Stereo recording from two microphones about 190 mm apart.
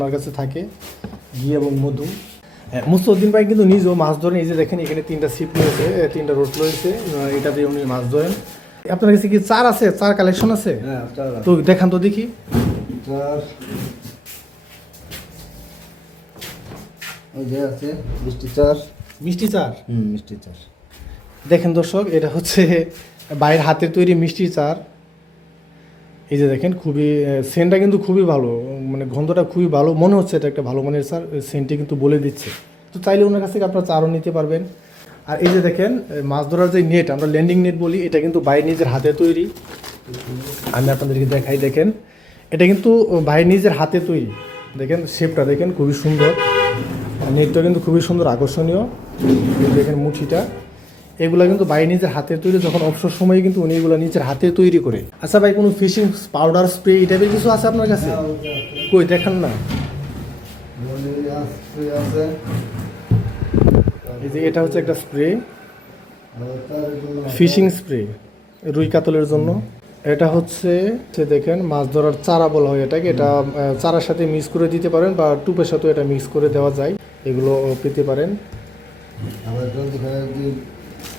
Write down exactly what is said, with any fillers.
আমার কাছে থাকে ঘি এবং মধু। মুস্তাউদ্দিন ভাই কিন্তু নিজেও মাছ ধরেন। এই যে দেখেন এখানে তিনটা ছিপ রয়েছে, তিনটা রোড রয়েছে, এটাতে উনি মাছ ধরেন। আপনার কাছে কি চার আছে? চার কালেকশন আছে? তো দেখান তো দেখি। মিষ্টি চার, মিষ্টি চার, হুম মিষ্টি চার। দেখেন দর্শক, এটা হচ্ছে বাইরের হাতের তৈরি মিষ্টি চার। এই যে দেখেন খুবই সেন্টটা কিন্তু খুবই ভালো, মানে গন্ধটা খুবই ভালো মনে হচ্ছে। এটা একটা ভালো মানের চার, সেন্টটি কিন্তু বলে দিচ্ছে। তো চাইলে ওনার কাছ থেকে আপনারা চারও নিতে পারবেন। আর এই যে দেখেন মাছ ধরার যে নেট, আমরা ল্যান্ডিং নেট বলি, এটা কিন্তু ভাই নিজের হাতে তৈরি। আমি আপনাদেরকে দেখাই, দেখেন এটা কিন্তু ভাই নিজের হাতে তৈরি। দেখেন শেপটা দেখেন খুবই সুন্দর, নেটটা কিন্তু খুবই সুন্দর আকর্ষণীয়। দেখেন মুঠিটা, এগুলো কিন্তু ভাই নিজের হাতে তৈরি। যখন অবসর সময়ে কিন্তু উনি এগুলো নিজের হাতে তৈরি করে। আচ্ছা ভাই, কোনো ফিশিং পাউডার স্প্রে এই টাইপের কিছু আছে আপনার কাছে? কই দেখান না। এই যে এটা হচ্ছে একটা স্প্রে, ফিশিং স্প্রে রুই কাতলের জন্য। এটা হচ্ছে দেখেন মাছ ধরার চারা বলা হয় এটাকে। এটা চারার সাথে মিক্স করে দিতে পারেন বা টুপের সাথেও এটা মিক্স করে দেওয়া যায়, এগুলো পেতে পারেন।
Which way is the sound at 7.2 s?
5° left (ahead or behind).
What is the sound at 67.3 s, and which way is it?
Speech, 5° left (ahead or behind).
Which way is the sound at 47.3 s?
15° left (ahead or behind).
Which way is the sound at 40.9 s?
10° left (ahead or behind).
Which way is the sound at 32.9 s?
5° right (ahead or behind).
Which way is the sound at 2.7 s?
10° left (ahead or behind).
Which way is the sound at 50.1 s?
10° left (ahead or behind).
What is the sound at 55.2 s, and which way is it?
Speech, 15° left (ahead or behind).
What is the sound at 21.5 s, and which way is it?
Speech, centre (ahead or behind).